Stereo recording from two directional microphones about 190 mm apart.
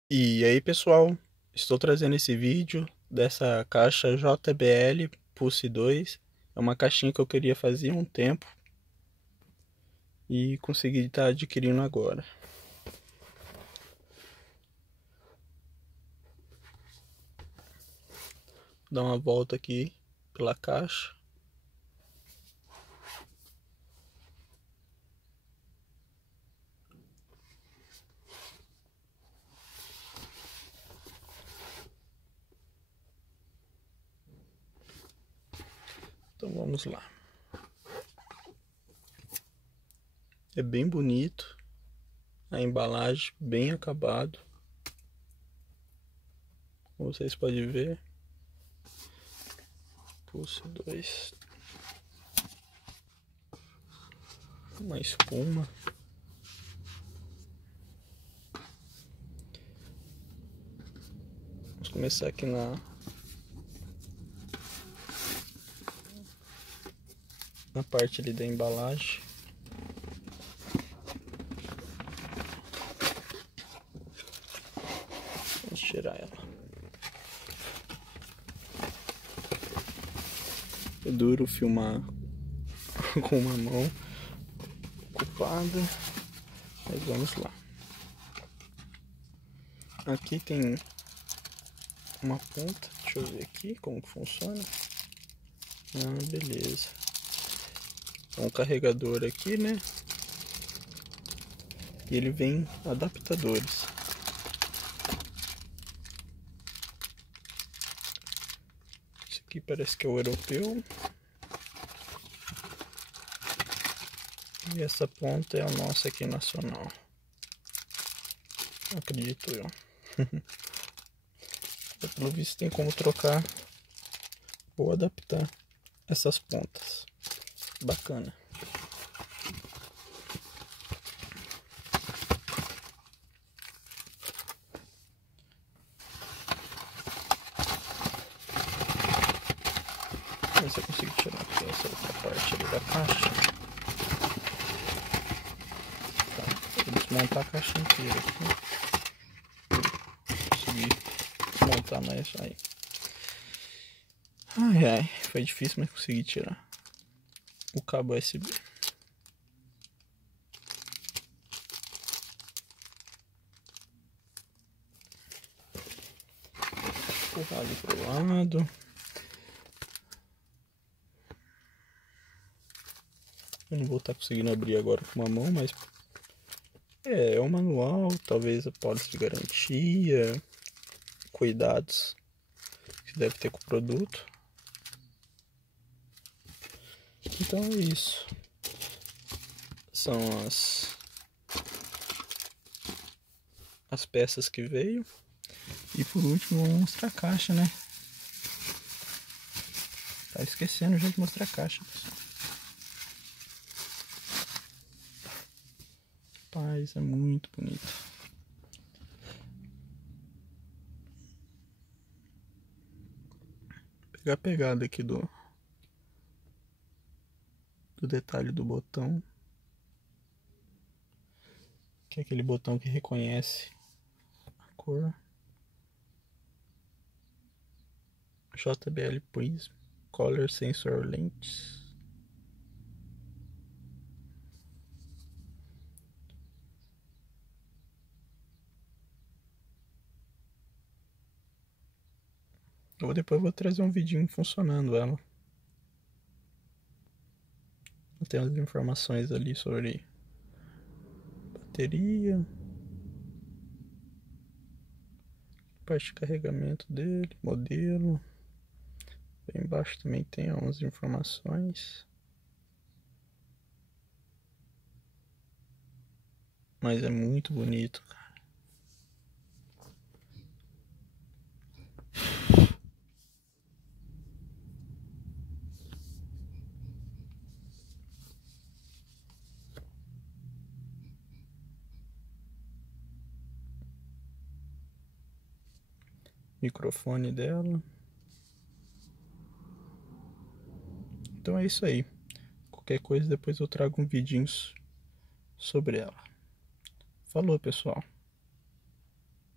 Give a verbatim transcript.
E aí pessoal, estou trazendo esse vídeo dessa caixa J B L Pulse dois. É uma caixinha que eu queria fazer há um tempo e consegui estar adquirindo agora. Vou dar uma volta aqui pela caixa. Então vamos lá. É bem bonito, a embalagem bem acabado, como vocês podem ver. Pulse dois, uma espuma. Vamos começar aqui na na parte ali da embalagem. Vamos tirar ela. É duro filmar com uma mão ocupada, mas vamos lá. Aqui tem uma ponta, deixa eu ver aqui como que funciona. Ah, beleza. É um carregador aqui, né? E ele vem adaptadores. Esse aqui parece que é o europeu. E essa ponta é a nossa aqui nacional. Acredito eu. Pelo visto tem como trocar ou adaptar essas pontas. Bacana. Vamos ver se eu consigo tirar aqui essa outra parte ali da caixa. Tá, vou desmontar a caixa inteira aqui. Consegui desmontar mais aí. Ai ai, foi difícil, mas consegui tirar o cabo U S B. Empurrar ali pro lado. Eu não vou estar conseguindo abrir agora com uma mão, mas é, é um manual, talvez a pólice de garantia, cuidados que deve ter com o produto. Então é isso. São as as peças que veio. E por último vou mostrar a caixa, né? Tá esquecendo já de mostrar a caixa, pessoal. Rapaz, é muito bonito. Vou pegar a pegada aqui do do detalhe do botão, que é aquele botão que reconhece a cor. J B L Prism Color Sensor Lens. Eu depois vou trazer um vidinho funcionando ela. Tem as informações ali sobre bateria, parte de carregamento dele, modelo. Bem embaixo também tem algumas informações, mas é muito bonito, cara. Microfone dela. Então é isso aí. Qualquer coisa depois eu trago um vidinho sobre ela. Falou, pessoal.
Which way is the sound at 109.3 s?
5° left (ahead or behind).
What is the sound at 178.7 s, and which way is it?
Speech, 5° left (ahead or behind).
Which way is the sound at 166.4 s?
20° left (ahead or behind).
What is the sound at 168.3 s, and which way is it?
Speech, centre (ahead or behind).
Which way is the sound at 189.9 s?
10° left (ahead or behind).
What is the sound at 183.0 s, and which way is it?
Speech, 5° left (ahead or behind).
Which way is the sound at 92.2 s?
10° left (ahead or behind).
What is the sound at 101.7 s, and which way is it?
Speech, 15° left (ahead or behind).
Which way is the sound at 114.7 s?
10° left (ahead or behind).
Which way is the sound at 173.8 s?
20° left (ahead or behind).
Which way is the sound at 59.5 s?
5° left (ahead or behind).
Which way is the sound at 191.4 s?
20° left (ahead or behind).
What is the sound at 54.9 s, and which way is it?
Speech, 10° left (ahead or behind).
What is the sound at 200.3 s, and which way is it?
Speech, 10° left (ahead or behind).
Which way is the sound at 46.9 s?
Centre (ahead or behind).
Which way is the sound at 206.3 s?
20° left (ahead or behind).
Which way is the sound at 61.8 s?
Centre (ahead or behind).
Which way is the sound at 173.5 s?
25° left (ahead or behind).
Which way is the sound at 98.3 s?
Centre (ahead or behind).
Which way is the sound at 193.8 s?
5° left (ahead or behind).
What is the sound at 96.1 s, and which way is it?
Speech, 10° left (ahead or behind).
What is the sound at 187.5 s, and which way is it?
Speech, 20° left (ahead or behind).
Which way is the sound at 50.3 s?
Centre (ahead or behind).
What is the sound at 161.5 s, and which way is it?
Crumpling, 25° left (ahead or behind).